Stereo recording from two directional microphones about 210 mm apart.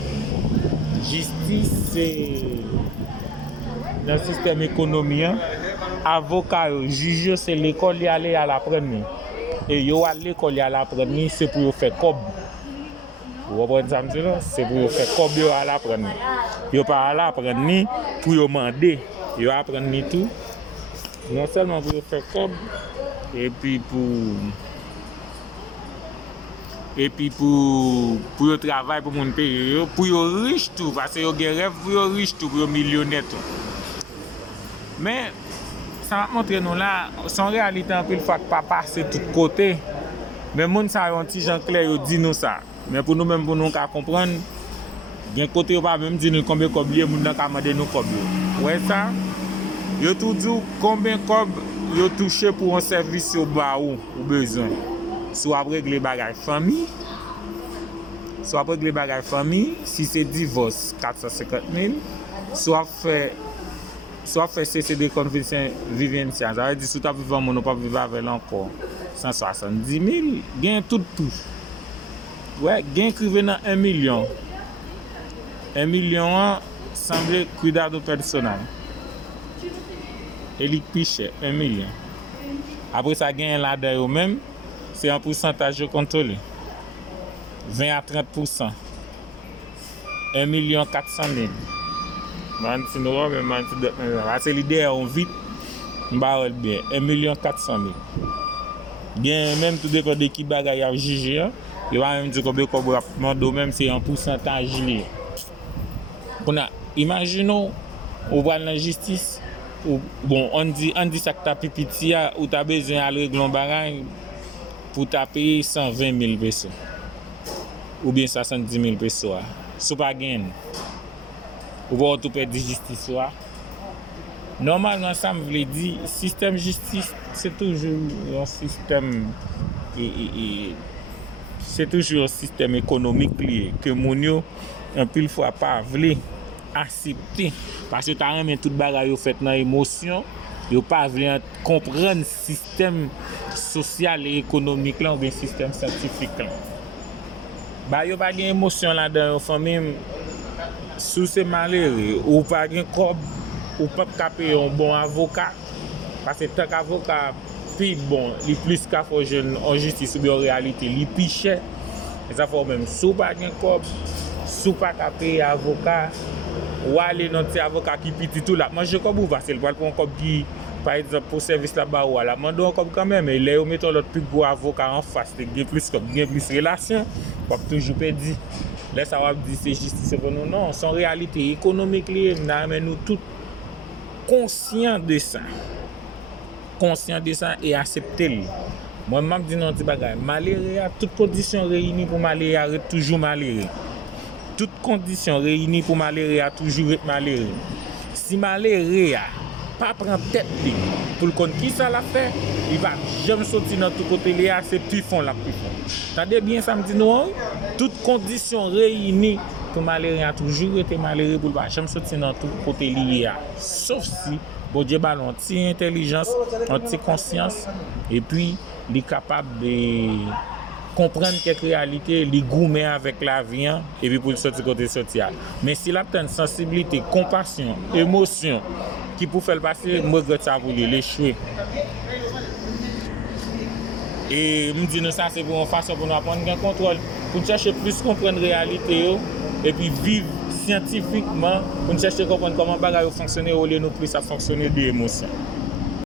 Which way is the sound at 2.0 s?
20° right (ahead or behind).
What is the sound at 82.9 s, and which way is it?
Speech, 25° right (ahead or behind).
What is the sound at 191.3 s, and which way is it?
Speech, 90° right.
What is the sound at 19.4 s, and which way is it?
A man's voice, 60° right (ahead or behind).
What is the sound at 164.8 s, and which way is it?
A man's voice, 50° right (ahead or behind).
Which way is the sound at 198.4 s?
45° right (ahead or behind).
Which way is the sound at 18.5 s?
40° right (ahead or behind).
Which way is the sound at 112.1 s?
30° right (ahead or behind).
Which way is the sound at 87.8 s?
20° right (ahead or behind).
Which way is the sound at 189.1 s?
45° right (ahead or behind).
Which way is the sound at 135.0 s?
45° right (ahead or behind).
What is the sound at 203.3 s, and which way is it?
Speech, 70° right (ahead or behind).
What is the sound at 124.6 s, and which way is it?
A man's voice, 30° right (ahead or behind).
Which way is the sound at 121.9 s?
40° right (ahead or behind).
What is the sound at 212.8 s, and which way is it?
Speech, 40° right (ahead or behind).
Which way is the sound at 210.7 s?
85° right.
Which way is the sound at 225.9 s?
90° right.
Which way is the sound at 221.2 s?
85° right.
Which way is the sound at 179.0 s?
45° right (ahead or behind).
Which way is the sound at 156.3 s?
60° right (ahead or behind).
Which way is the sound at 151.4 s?
45° right (ahead or behind).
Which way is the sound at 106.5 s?
30° right (ahead or behind).